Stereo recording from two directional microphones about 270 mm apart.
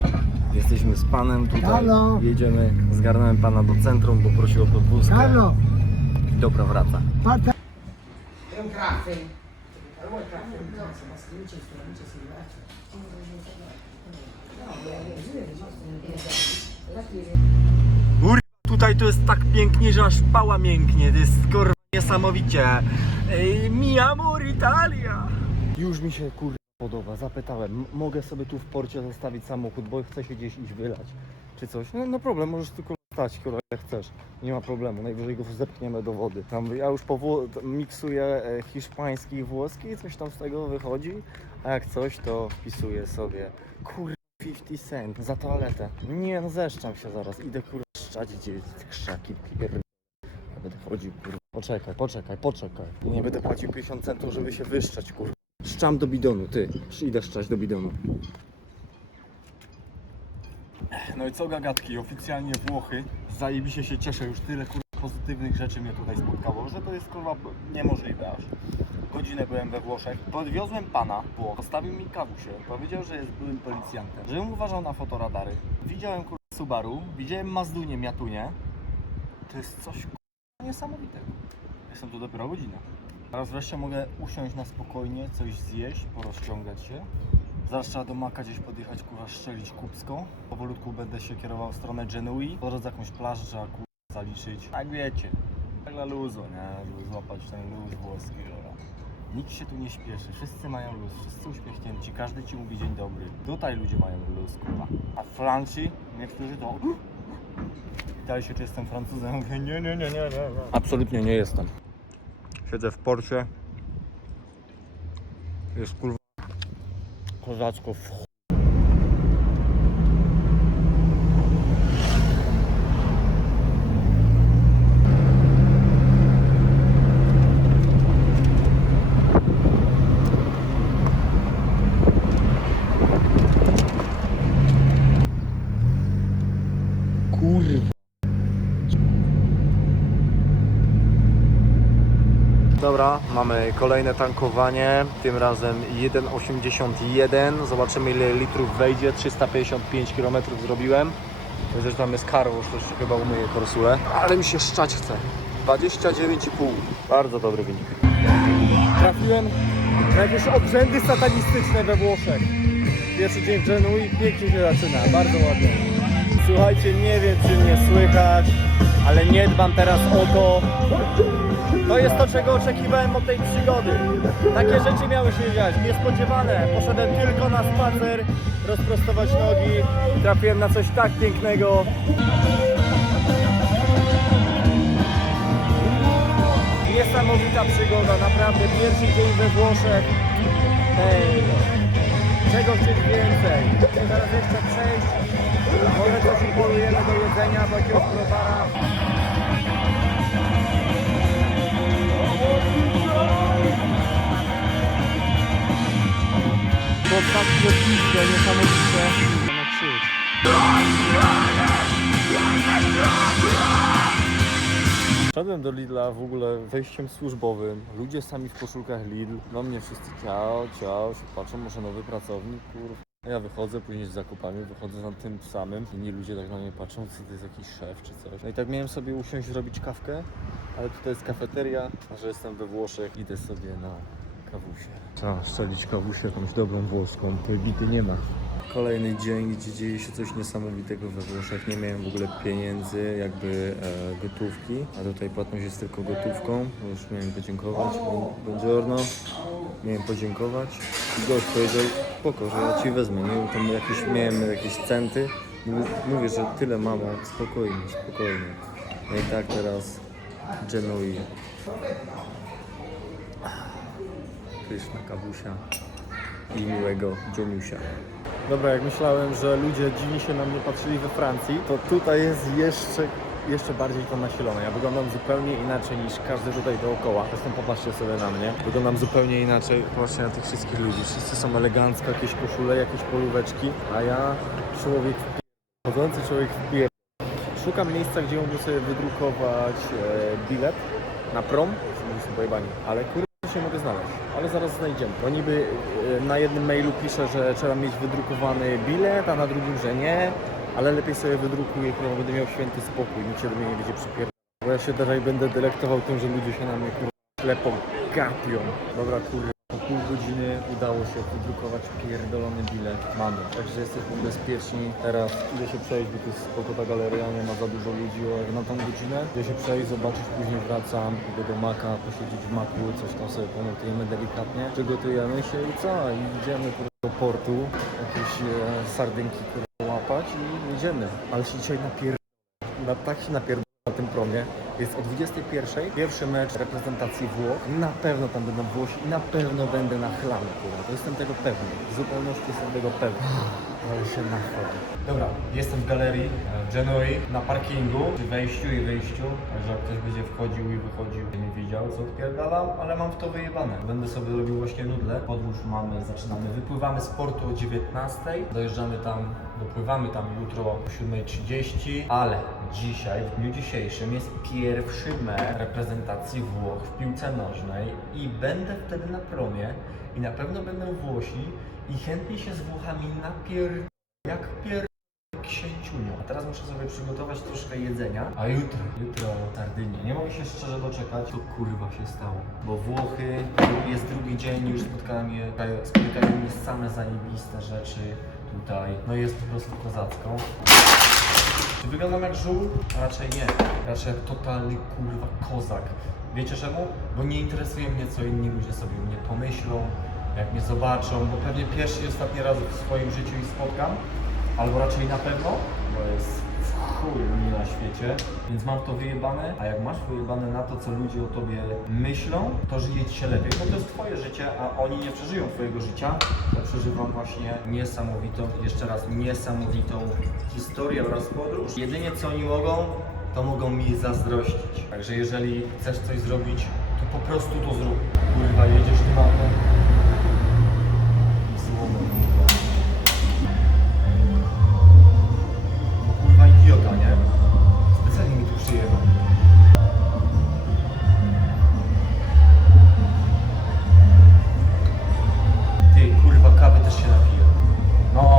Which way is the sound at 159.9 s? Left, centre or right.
Left.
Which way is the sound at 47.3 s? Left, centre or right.
Centre.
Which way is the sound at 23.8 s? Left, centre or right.
Centre.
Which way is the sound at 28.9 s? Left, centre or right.
Centre.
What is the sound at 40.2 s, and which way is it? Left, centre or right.
Speech, centre.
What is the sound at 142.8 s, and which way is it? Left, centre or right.
Speech, centre.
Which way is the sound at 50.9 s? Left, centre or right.
Centre.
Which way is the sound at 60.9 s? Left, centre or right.
Centre.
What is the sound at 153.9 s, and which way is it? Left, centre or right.
Speech, centre.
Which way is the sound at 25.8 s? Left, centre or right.
Centre.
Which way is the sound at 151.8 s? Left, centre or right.
Centre.